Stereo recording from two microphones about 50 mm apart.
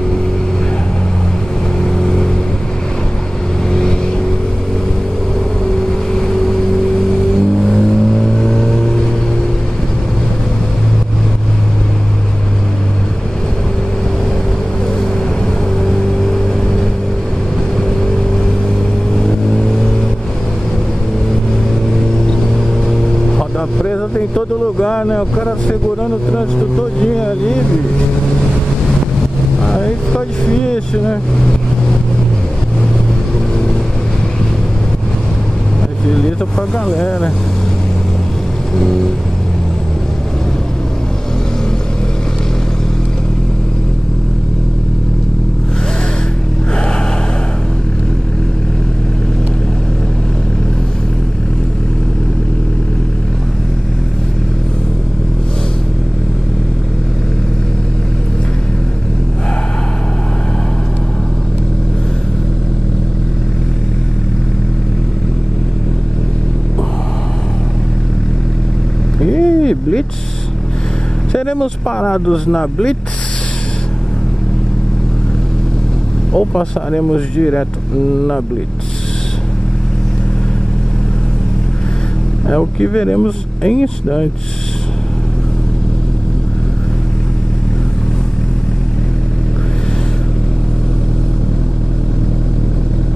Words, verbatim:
A presa tem em todo lugar, né? O cara segurando o trânsito todinho ali, bicho. Aí fica difícil, né? Agiliza pra galera. Blitz, seremos parados na Blitz ou passaremos direto na Blitz? É o que veremos em instantes.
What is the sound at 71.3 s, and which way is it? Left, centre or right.
Speech, centre.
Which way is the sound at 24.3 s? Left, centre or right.
Centre.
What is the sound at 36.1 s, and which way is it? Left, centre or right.
Speech, centre.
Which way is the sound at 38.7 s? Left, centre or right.
Centre.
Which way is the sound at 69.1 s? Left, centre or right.
Left.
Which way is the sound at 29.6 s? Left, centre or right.
Centre.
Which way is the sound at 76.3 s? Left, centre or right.
Centre.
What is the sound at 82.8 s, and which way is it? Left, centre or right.
Speech, left.